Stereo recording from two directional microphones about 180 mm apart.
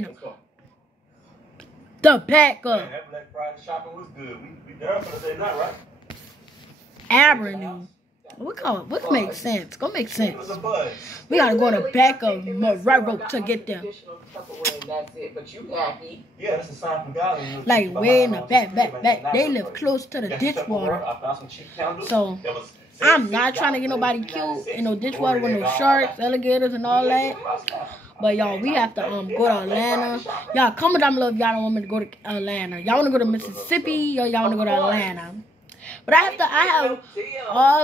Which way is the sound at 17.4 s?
20° left (ahead or behind).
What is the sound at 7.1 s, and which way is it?
Speech, 10° left (ahead or behind).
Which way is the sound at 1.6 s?
5° left (ahead or behind).